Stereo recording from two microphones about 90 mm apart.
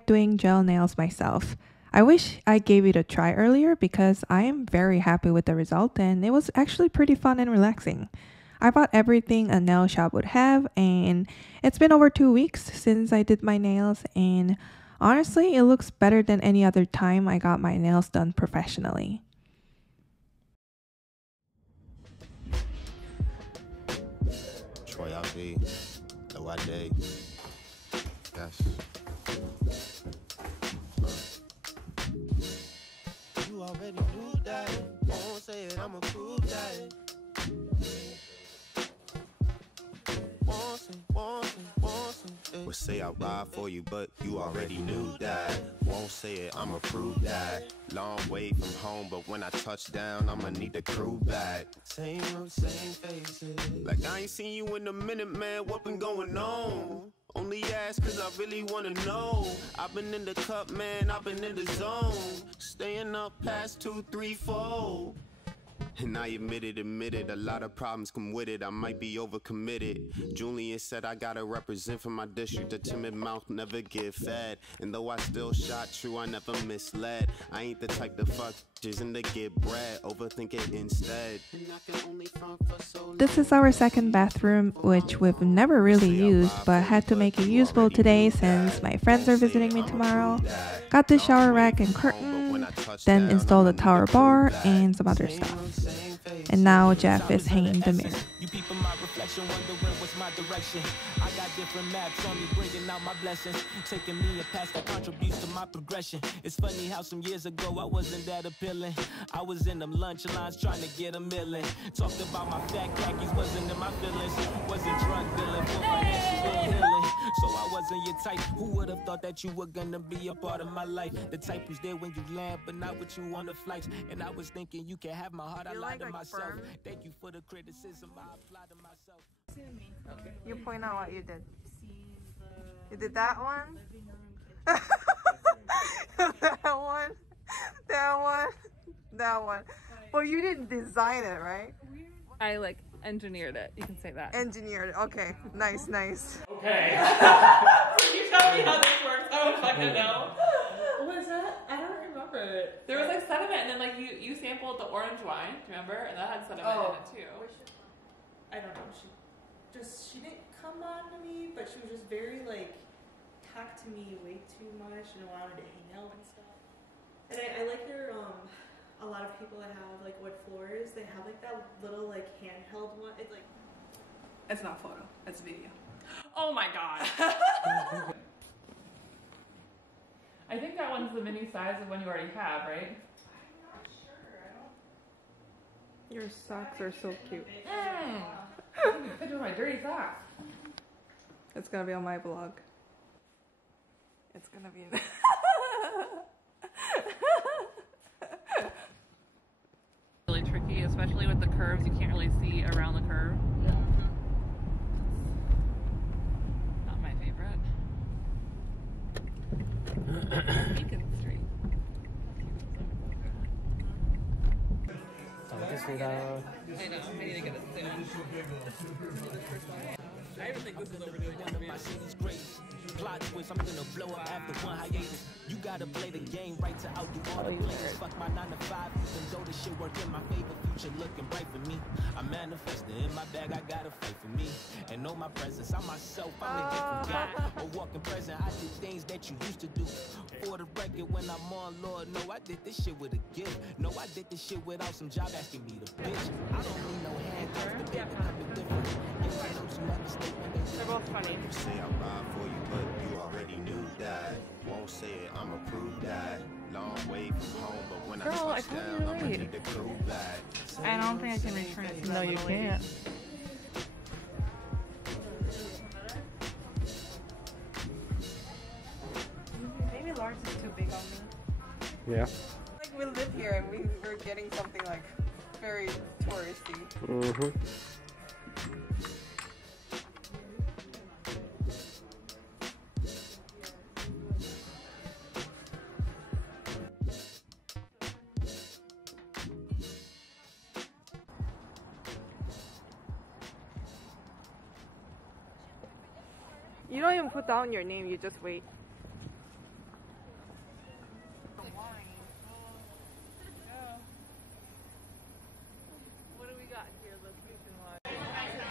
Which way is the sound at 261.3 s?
Centre (ahead or behind).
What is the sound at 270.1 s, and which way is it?
Music, centre (ahead or behind).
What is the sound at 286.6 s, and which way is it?
Music, centre (ahead or behind).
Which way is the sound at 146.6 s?
20° left (ahead or behind).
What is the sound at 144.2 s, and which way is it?
Speech, 35° right (ahead or behind).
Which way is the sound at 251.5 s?
Centre (ahead or behind).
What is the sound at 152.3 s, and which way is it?
A woman's voice, 20° right (ahead or behind).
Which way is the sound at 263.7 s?
Centre (ahead or behind).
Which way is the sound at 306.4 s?
20° right (ahead or behind).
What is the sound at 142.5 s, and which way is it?
Speech, 50° left (ahead or behind).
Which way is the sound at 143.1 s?
5° right (ahead or behind).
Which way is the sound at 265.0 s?
Centre (ahead or behind).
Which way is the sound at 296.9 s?
20° right (ahead or behind).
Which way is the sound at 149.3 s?
20° right (ahead or behind).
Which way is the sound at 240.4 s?
Centre (ahead or behind).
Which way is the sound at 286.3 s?
20° left (ahead or behind).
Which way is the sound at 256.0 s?
Centre (ahead or behind).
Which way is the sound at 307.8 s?
20° right (ahead or behind).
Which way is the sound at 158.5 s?
5° right (ahead or behind).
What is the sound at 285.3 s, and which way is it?
Music, centre (ahead or behind).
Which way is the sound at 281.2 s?
Centre (ahead or behind).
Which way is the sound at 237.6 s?
Centre (ahead or behind).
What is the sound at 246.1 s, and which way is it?
Speech, centre (ahead or behind).